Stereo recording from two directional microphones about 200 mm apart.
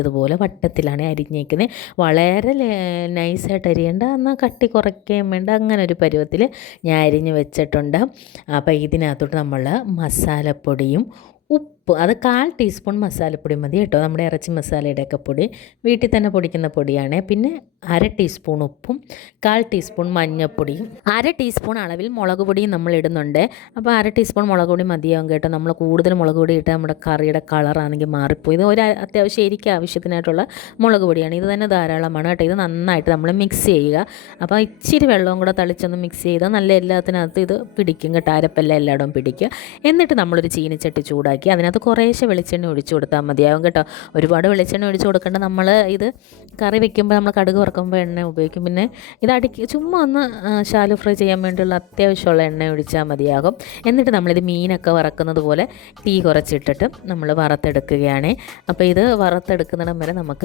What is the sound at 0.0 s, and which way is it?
Speech, 40° left (ahead or behind).